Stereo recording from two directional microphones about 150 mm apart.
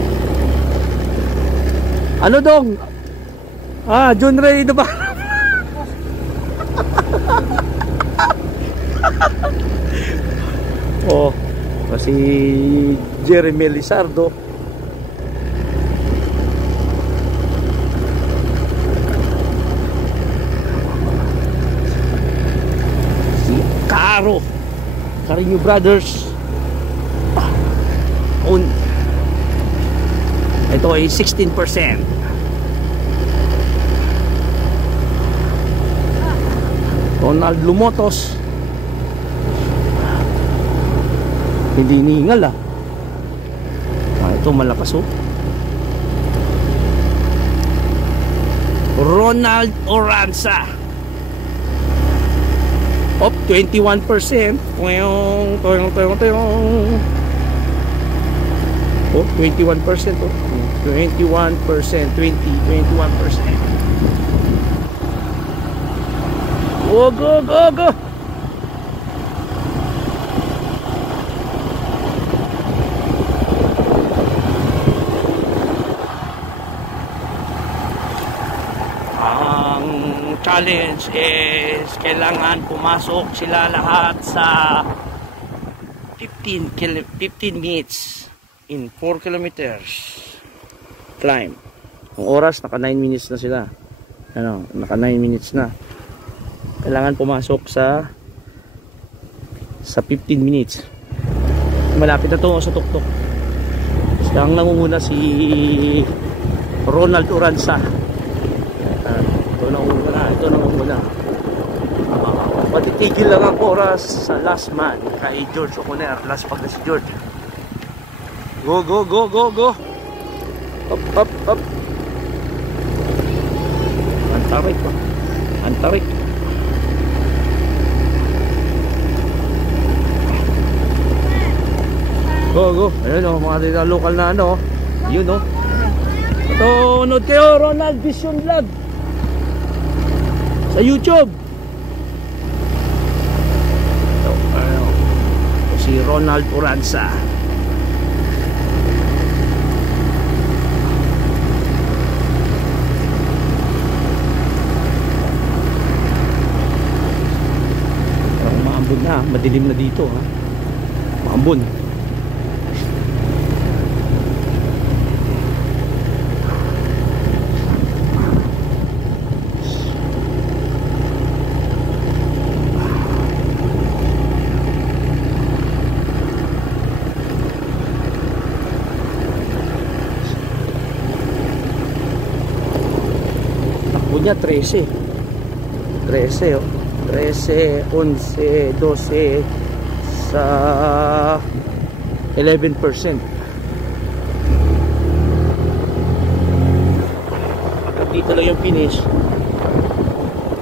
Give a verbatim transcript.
Ano dong? Ah, John Ray ito ba? Oh, si Jeremy Lizardo. Si Caro Carino Brothers. On. Ito ay sixteen percent. Ronald Lumotos. Hindi ningal ah. Ah, ito malakas oh. Ronald Oranza. Up twenty-one percent. Toyong, toyong, toyong, toyong. Oh, twenty-one percent oh. twenty-one percent, twenty, twenty-one percent. Go, go, go, go. Ang challenge is kailangan pumasok sila lahat sa fifteen minutes in four kilometers climb. Ang oras naka nine minutes na sila. Ano, naka nine minutes na. Kailangan pumasok sa sa fifteen minutes. Malapit na to sa tuktok. Ang nangunguna si Ronald Oranza. Uh, ito nangunguna, ito nangunguna. Uh, patitigil lang ang oras sa last man kay George Oconer. Last pag na si George. Go, go, go, go, go. Up, up, up. Antarik pa. Antarik. Go, go. Ayun o, mga local na ano. Yun o. Ito, unod kayo, Ronald Vision Vlog. Sa YouTube. Ito, ano. Ito si Ronald Oranza. Parang maambon na, madilim na dito ha. Maambon. Niya thirteen thirteen oh. thirteen, eleven, twelve sa eleven percent. Dito lang yung finish.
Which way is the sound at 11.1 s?
10° right (ahead or behind).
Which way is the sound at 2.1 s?
30° right (ahead or behind).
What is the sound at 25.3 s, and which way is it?
Speech, 35° right (ahead or behind).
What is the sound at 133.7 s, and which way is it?
Speech, 30° right (ahead or behind).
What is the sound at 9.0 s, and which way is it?
Goose, 5° left (ahead or behind).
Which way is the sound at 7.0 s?
25° right (ahead or behind).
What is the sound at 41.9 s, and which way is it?
Speech, 30° right (ahead or behind).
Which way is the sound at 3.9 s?
5° right (ahead or behind).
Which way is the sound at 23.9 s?
35° right (ahead or behind).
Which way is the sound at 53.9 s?
35° right (ahead or behind).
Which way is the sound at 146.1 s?
30° right (ahead or behind).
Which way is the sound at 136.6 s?
50° right (ahead or behind).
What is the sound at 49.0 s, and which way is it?
Speech, 40° right (ahead or behind).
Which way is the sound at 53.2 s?
45° right (ahead or behind).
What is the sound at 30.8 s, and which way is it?
Speech, 20° right (ahead or behind).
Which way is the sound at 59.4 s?
35° right (ahead or behind).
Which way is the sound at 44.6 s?
35° right (ahead or behind).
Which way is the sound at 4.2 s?
15° right (ahead or behind).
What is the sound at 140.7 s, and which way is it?
Speech, 45° right (ahead or behind).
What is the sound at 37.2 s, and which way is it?
Speech, 30° right (ahead or behind).